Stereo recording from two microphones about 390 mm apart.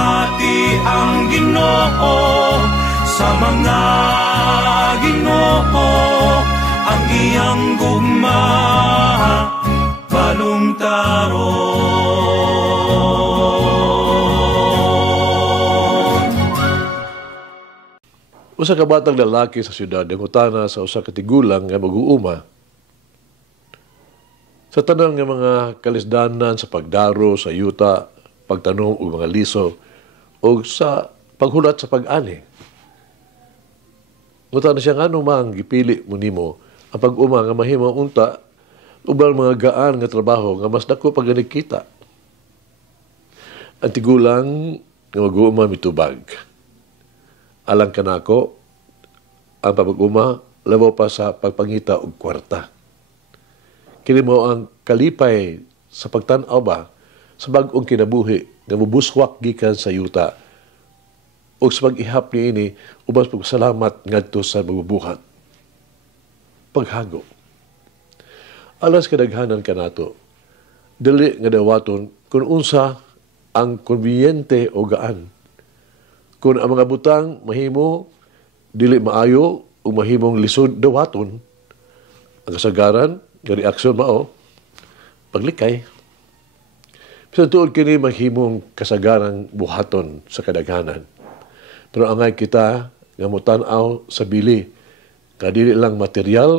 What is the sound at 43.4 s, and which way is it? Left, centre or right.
A man's voice, centre.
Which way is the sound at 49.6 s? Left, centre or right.
Centre.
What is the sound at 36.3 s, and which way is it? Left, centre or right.
A man's voice, centre.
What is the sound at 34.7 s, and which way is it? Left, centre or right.
A man's voice, centre.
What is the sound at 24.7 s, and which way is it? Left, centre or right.
A man's voice, centre.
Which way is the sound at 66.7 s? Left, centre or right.
Centre.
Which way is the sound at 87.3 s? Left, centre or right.
Centre.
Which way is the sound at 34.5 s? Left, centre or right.
Centre.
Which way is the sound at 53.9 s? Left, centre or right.
Centre.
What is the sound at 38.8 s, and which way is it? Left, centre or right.
A man's voice, centre.